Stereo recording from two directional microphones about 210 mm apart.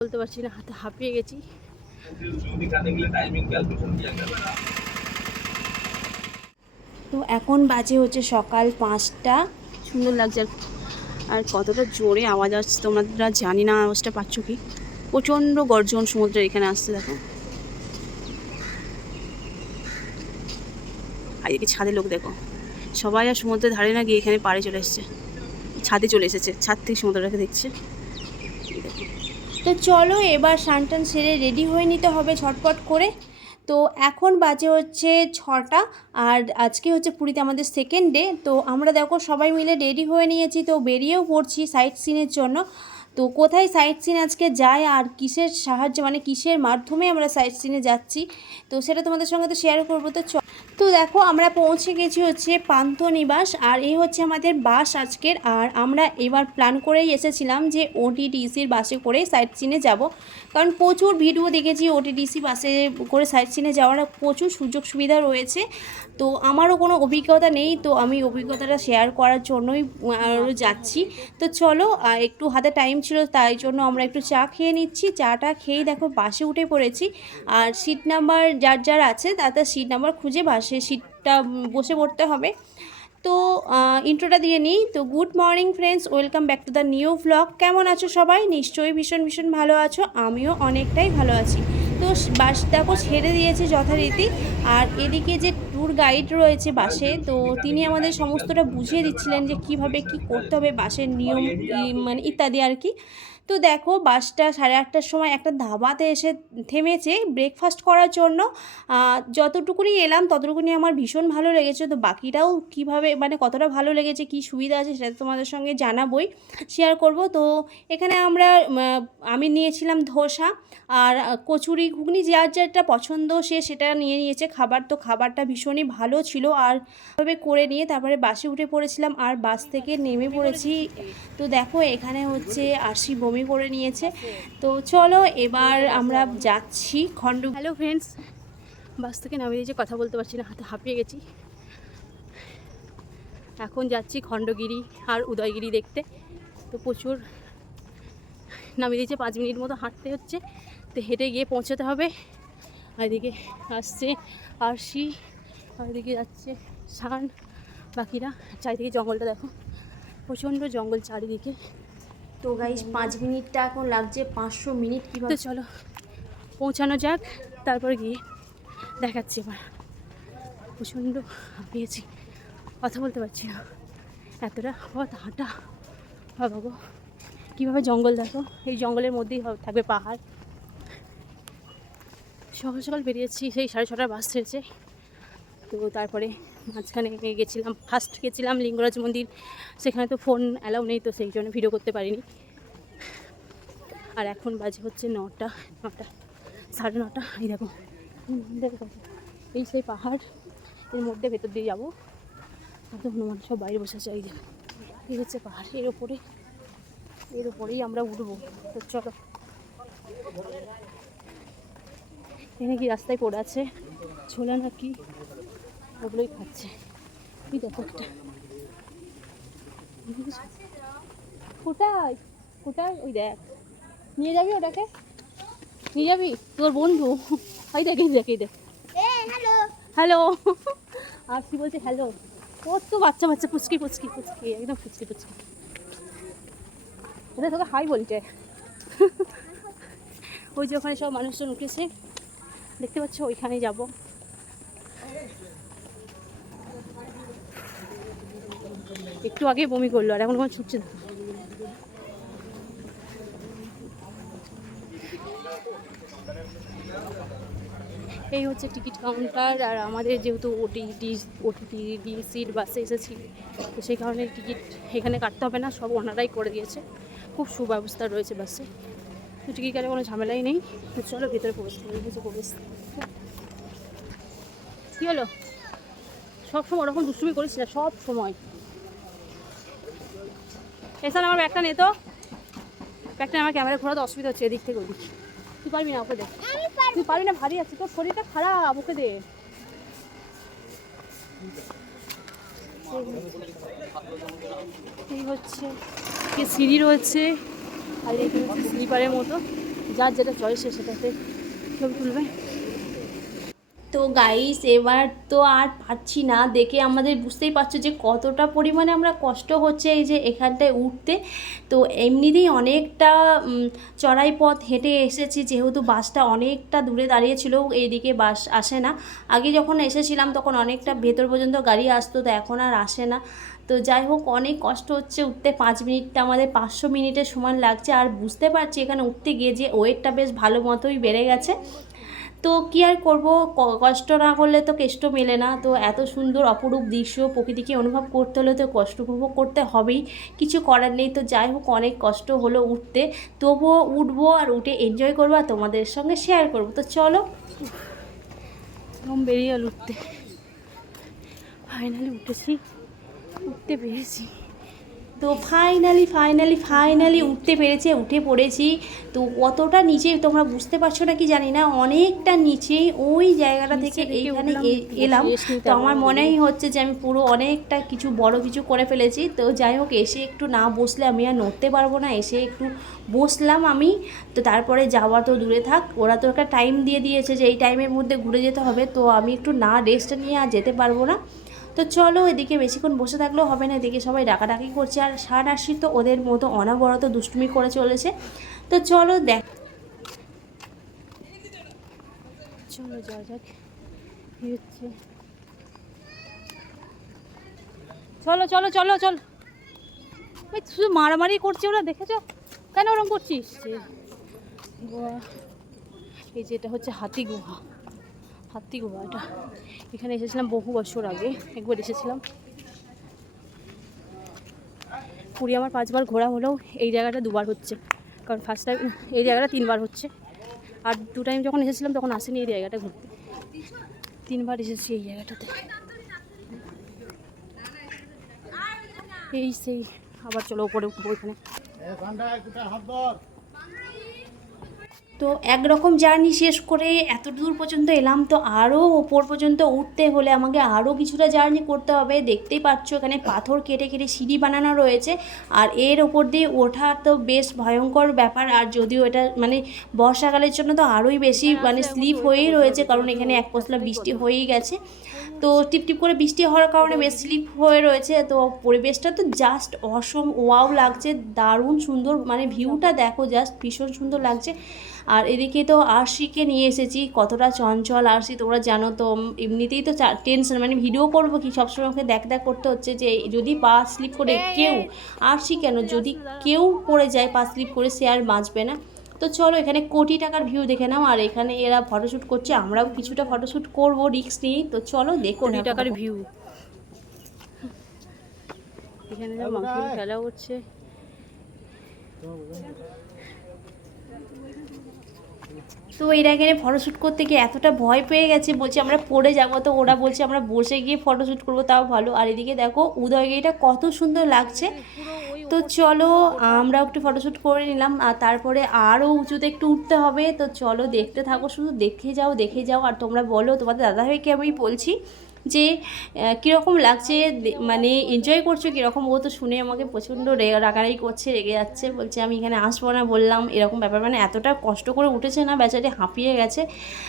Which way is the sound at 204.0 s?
20° right (ahead or behind).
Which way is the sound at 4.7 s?
15° left (ahead or behind).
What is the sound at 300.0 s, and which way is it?
Speech, 20° left (ahead or behind).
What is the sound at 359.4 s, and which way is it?
A woman's voice, 30° right (ahead or behind).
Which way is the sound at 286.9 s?
15° left (ahead or behind).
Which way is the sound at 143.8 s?
5° left (ahead or behind).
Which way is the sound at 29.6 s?
25° right (ahead or behind).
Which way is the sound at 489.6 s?
15° right (ahead or behind).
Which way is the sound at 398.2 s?
10° left (ahead or behind).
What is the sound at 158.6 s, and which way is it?
Speech, centre (ahead or behind).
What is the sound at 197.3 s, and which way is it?
Speech, 10° left (ahead or behind).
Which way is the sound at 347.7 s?
5° left (ahead or behind).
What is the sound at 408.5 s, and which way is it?
Speech, centre (ahead or behind).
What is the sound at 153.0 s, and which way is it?
A woman's voice, 30° left (ahead or behind).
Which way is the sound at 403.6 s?
10° left (ahead or behind).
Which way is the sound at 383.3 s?
35° right (ahead or behind).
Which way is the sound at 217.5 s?
30° left (ahead or behind).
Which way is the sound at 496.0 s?
40° right (ahead or behind).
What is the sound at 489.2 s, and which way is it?
Speech, 5° left (ahead or behind).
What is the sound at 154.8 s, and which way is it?
Speech, centre (ahead or behind).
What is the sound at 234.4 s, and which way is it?
Speech, 10° right (ahead or behind).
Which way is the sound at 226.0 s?
25° left (ahead or behind).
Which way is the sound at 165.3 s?
Centre (ahead or behind).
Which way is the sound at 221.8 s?
35° left (ahead or behind).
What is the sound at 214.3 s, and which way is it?
Speech, 30° left (ahead or behind).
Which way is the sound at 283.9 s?
Centre (ahead or behind).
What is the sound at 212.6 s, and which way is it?
Speech, 10° left (ahead or behind).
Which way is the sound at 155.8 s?
45° right (ahead or behind).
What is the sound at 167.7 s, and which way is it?
Speech, 5° left (ahead or behind).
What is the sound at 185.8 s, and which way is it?
Speech, 10° left (ahead or behind).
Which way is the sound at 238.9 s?
20° right (ahead or behind).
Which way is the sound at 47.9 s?
25° right (ahead or behind).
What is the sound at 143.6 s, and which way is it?
Speech, 5° left (ahead or behind).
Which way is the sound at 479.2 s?
25° right (ahead or behind).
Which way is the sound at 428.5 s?
15° left (ahead or behind).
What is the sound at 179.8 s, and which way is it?
Speech, 20° right (ahead or behind).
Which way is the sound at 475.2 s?
30° right (ahead or behind).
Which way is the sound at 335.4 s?
30° right (ahead or behind).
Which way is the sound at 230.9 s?
20° left (ahead or behind).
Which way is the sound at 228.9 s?
35° left (ahead or behind).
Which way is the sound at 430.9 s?
20° right (ahead or behind).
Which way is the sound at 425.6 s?
55° left (ahead or behind).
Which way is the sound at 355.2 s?
30° right (ahead or behind).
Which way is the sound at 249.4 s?
5° right (ahead or behind).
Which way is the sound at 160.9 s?
15° left (ahead or behind).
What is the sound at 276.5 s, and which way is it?
Speech, 5° right (ahead or behind).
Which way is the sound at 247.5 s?
10° left (ahead or behind).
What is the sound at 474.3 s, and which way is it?
A woman's voice, 10° right (ahead or behind).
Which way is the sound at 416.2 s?
5° right (ahead or behind).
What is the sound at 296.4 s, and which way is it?
Speech, 50° left (ahead or behind).